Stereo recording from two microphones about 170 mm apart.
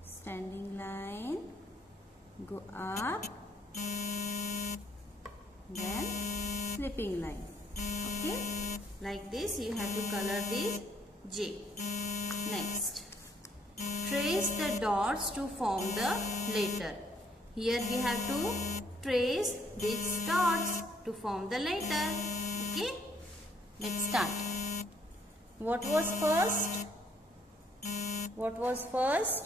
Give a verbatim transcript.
standing line, go up, then slipping line. Okay, like this you have to color this J. Next, trace the dots to form the letter. Here we have to trace these dots to form the letter. Okay, let's start. What was first? What was first?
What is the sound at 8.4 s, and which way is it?
Buzzer, 40° left (ahead or behind).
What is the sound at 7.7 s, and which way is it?
Music, 40° left (ahead or behind).